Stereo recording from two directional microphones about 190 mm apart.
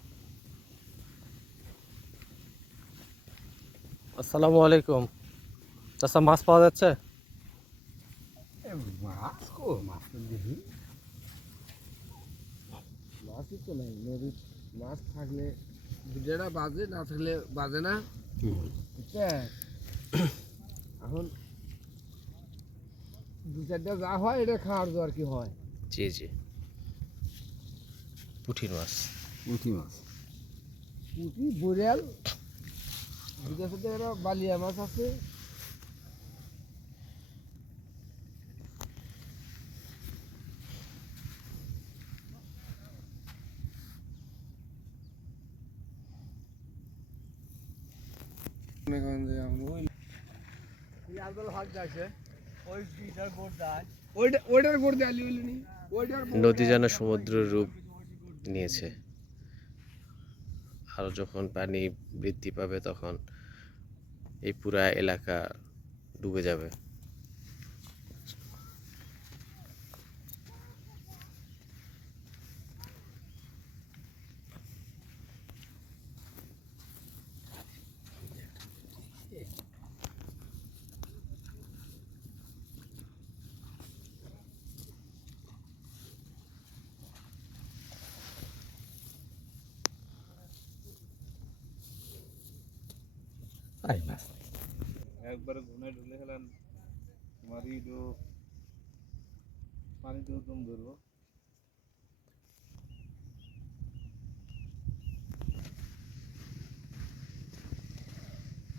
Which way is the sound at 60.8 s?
5° right (ahead or behind).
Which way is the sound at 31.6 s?
25° left (ahead or behind).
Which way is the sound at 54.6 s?
55° right (ahead or behind).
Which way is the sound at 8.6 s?
10° right (ahead or behind).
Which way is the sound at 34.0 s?
25° left (ahead or behind).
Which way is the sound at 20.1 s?
5° left (ahead or behind).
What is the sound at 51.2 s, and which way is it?
Speech, 20° right (ahead or behind).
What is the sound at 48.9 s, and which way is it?
Speech, 40° right (ahead or behind).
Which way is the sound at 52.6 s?
40° right (ahead or behind).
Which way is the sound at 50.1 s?
70° right (ahead or behind).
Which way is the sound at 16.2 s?
5° left (ahead or behind).